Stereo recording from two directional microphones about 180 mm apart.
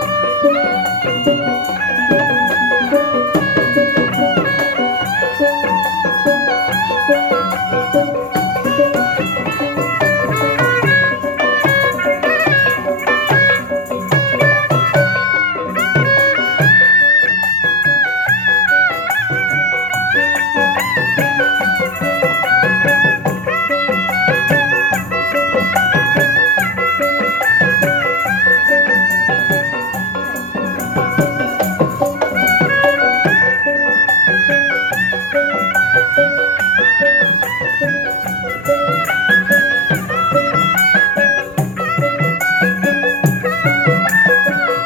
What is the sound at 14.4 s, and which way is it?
Music, 15° left (ahead or behind).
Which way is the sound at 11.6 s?
45° right (ahead or behind).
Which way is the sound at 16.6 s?
25° left (ahead or behind).